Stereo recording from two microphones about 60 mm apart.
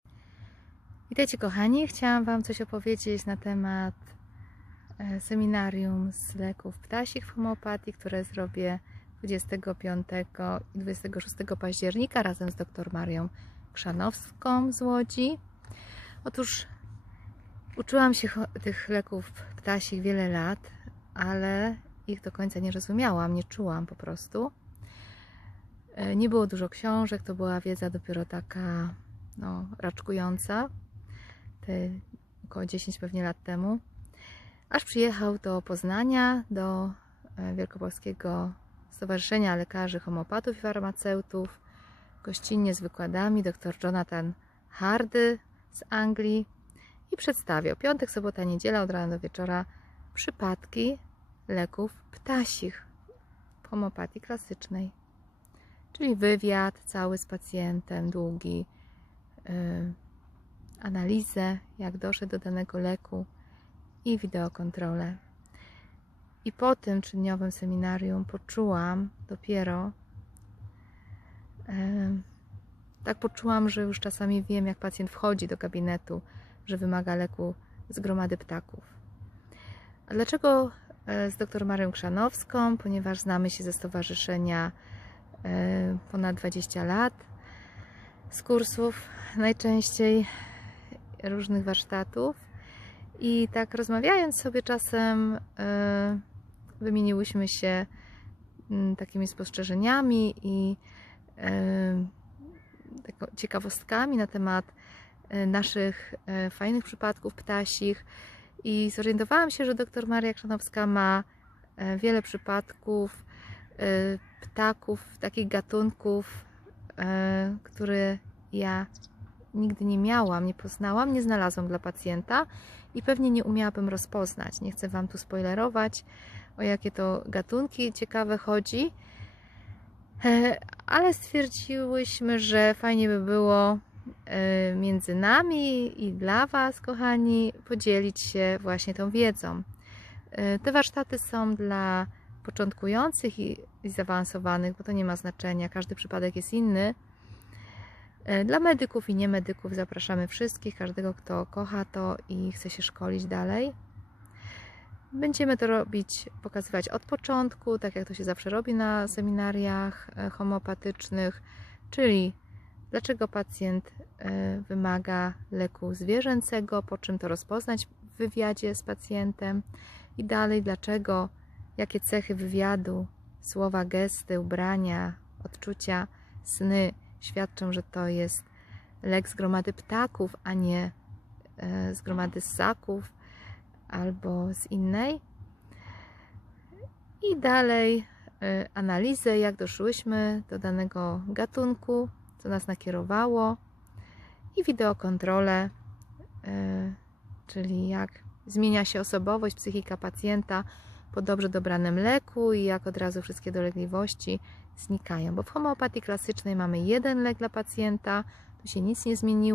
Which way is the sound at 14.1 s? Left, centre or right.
Left.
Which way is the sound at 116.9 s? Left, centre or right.
Left.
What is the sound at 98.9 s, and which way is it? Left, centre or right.
Speech, left.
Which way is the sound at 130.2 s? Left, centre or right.
Left.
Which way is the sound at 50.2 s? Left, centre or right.
Left.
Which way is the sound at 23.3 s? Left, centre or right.
Left.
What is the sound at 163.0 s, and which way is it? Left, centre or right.
Speech, left.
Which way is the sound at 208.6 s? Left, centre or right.
Left.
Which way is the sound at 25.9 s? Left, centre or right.
Left.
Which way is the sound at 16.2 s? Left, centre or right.
Centre.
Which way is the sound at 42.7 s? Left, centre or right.
Left.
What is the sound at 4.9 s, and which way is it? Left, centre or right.
A woman's voice, left.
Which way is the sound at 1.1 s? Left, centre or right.
Left.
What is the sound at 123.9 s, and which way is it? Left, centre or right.
Speech, centre.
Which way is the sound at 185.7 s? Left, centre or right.
Left.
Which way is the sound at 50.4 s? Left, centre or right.
Left.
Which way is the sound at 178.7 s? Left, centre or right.
Left.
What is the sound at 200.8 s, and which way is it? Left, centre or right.
A woman's voice, left.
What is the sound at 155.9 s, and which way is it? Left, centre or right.
Speech, left.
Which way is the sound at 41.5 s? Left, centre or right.
Left.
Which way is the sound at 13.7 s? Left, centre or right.
Left.